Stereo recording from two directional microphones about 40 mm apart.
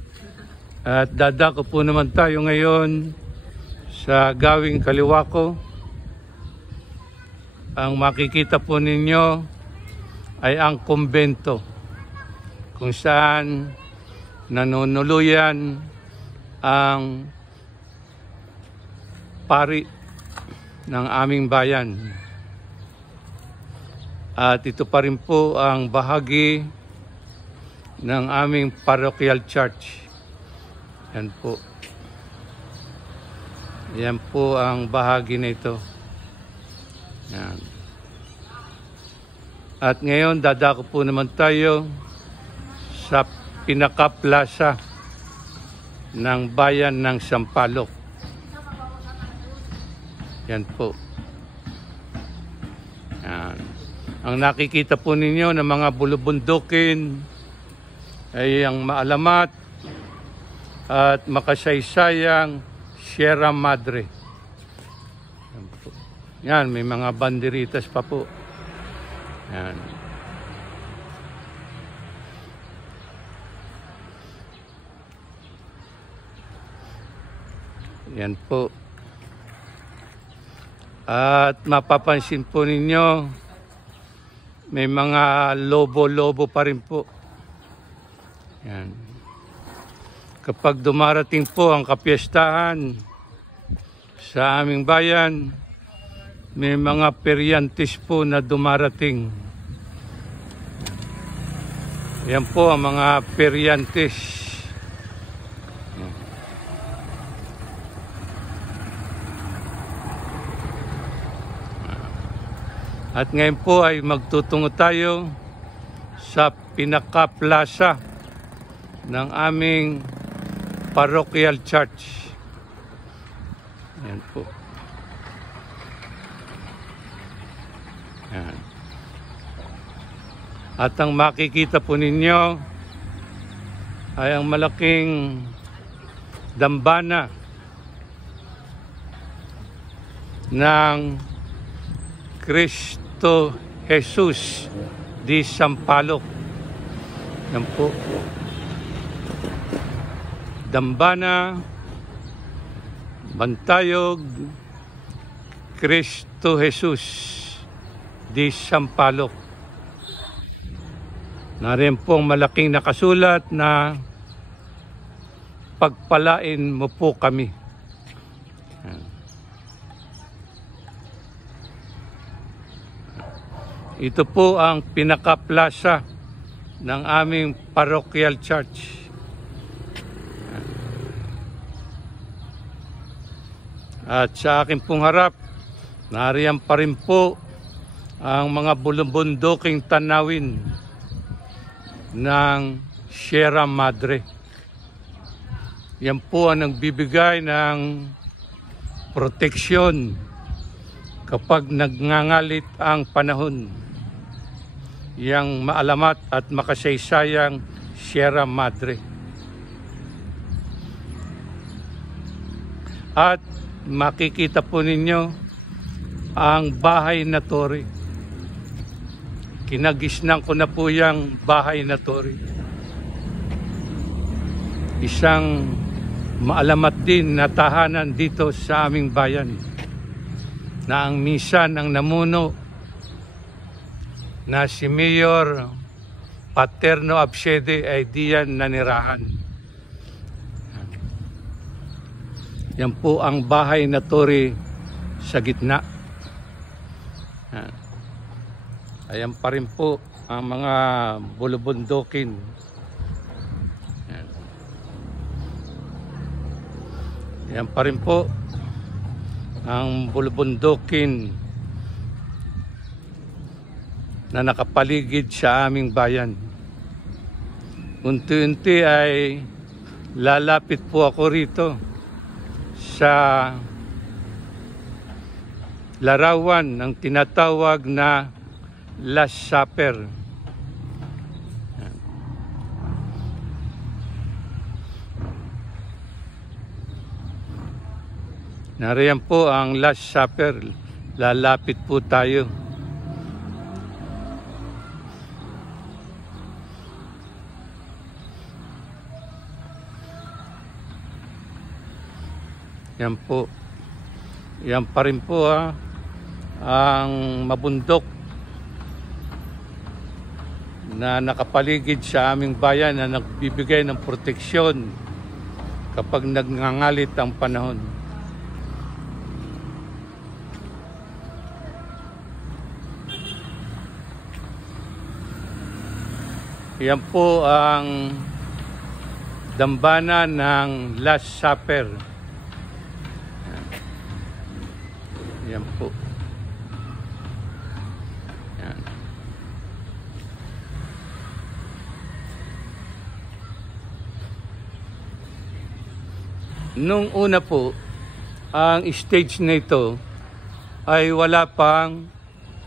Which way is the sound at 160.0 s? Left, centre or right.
Right.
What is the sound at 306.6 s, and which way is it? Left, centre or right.
A man's voice, centre.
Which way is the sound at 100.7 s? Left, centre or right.
Right.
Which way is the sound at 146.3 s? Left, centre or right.
Right.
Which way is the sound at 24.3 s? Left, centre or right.
Centre.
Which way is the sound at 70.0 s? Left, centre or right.
Right.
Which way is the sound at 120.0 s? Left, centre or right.
Right.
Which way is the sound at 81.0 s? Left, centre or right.
Centre.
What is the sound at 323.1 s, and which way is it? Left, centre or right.
Vehicle, right.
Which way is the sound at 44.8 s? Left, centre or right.
Right.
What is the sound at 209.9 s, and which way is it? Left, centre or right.
Music, right.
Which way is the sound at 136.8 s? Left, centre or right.
Centre.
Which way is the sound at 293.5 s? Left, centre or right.
Right.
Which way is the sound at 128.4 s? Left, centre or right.
Centre.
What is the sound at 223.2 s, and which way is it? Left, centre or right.
Vehicle, right.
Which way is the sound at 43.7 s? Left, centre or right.
Centre.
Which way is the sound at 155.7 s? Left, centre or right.
Centre.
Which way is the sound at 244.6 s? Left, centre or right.
Right.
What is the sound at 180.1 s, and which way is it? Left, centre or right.
Vehicle, right.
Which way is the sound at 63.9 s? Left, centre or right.
Centre.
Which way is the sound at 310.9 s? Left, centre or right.
Centre.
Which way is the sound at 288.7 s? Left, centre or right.
Centre.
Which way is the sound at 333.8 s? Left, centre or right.
Right.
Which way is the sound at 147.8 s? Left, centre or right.
Right.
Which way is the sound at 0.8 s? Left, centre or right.
Centre.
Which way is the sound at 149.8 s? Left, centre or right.
Right.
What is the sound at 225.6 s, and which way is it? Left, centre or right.
Music, right.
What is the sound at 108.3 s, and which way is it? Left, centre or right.
Vehicle, right.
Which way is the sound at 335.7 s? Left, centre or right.
Right.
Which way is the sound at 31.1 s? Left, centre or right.
Centre.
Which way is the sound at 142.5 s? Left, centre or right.
Centre.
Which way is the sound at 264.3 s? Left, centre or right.
Centre.